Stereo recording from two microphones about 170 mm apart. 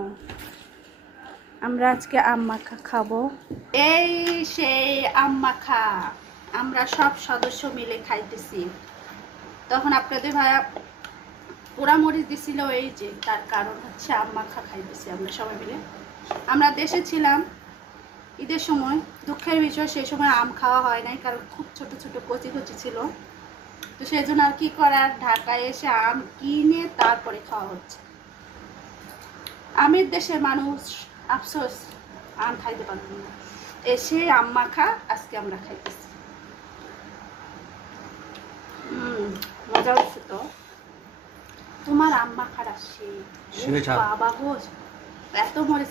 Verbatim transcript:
আমরা আজকে আম মাখা খাবো। এই সেই আম মাখা আমরা সব সদস্য মিলে খাইতেছি। তখন আপনাদের ভাইয়া পোড়া মরিচ দিছিল, এই যে তার কারণ হচ্ছে আম মাখা খাইতেছি আমরা সবাই মিলে। আমরা দেশে ছিলাম ঈদের সময়, দুঃখের বিষয় সেই সময় আম খাওয়া হয় নাই, কারণ খুব ছোট ছোট কচি কচি ছিল। তো সেই জন্য আর কি করার, ঢাকায় এসে আম কিনে তারপরে খাওয়া হচ্ছে। আমের দেশের মানুষ আফসোস আম খাইতে পারবেন না, এসে আম মাখা আজকে আমরা খাইতেছি। হম মজা হচ্ছে তো। তোমার আম মাখাটা সেই বাবা গো, এত মরিচ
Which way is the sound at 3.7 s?
20° left (ahead or behind).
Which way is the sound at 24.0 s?
20° left (ahead or behind).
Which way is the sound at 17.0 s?
20° left (ahead or behind).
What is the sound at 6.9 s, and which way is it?
Speech, 10° right (ahead or behind).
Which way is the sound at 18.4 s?
20° left (ahead or behind).